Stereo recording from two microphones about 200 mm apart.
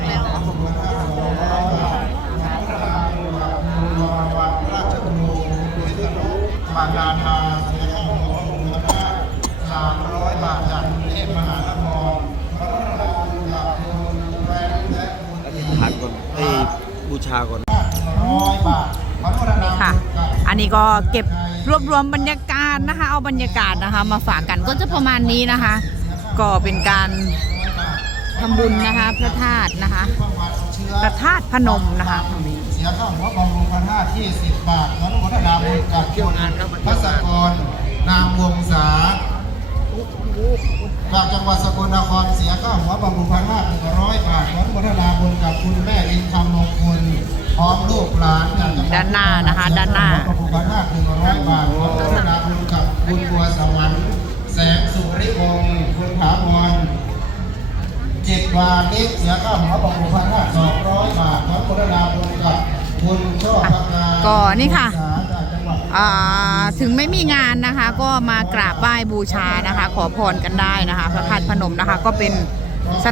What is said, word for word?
มาดานาเสียค่าหัวมูลค่าสามร้อยบาทจากกรุงเทพมหานครผัดก่อนเอ้ยบูชาก่อนร้อยบาทค่ะอันนี้ก็เก็บรวบรวมบรรยากาศนะคะเอาบรรยากาศนะคะมาฝากกันก็จะประมาณนี้นะคะก็เป็นการทำบุญนะคะพระธาตุนะคะพระธาตุพนมนะคะตรงนี้เสียค่าหัวบำรุงพระธาตุที่สิบบาทอนุโมทนาบุญกับคุณพระสกรนามวงศาจากจังหวัดสกลนครเสียค่าหัวบำรุงพระธาตุหนึ่งร้อยบาทอนุโมทนาบุญกับคุณแม่ลินคำมงคลพร้อมลูกหลานจากจังหวัดด้านหน้านะคะด้านหน้าบำรุงพระธาตุหนึ่งร้อยบาทอนุโมทนาบุญกับคุณบัวสวรรค์แสงสุริวงศ์คุณถาวรจิตวานิชเสียค่าหัวบำรุงพระธาตุสองร้อยบาทอนุโมทนาบุญกับคุณโชคพกาก็นี่ค่ะถึงไม่มีงานนะคะก็มากราบไหว้บูชานะคะขอพรกันได้นะคะพระธาตุพนมนะคะก็เป็น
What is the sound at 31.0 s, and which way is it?
Speech, 15° left (ahead or behind).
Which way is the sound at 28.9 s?
25° right (ahead or behind).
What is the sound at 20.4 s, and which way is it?
Speech, 5° left (ahead or behind).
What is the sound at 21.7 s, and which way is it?
Speech, centre (ahead or behind).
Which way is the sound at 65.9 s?
15° left (ahead or behind).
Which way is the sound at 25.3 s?
5° right (ahead or behind).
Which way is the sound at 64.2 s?
15° left (ahead or behind).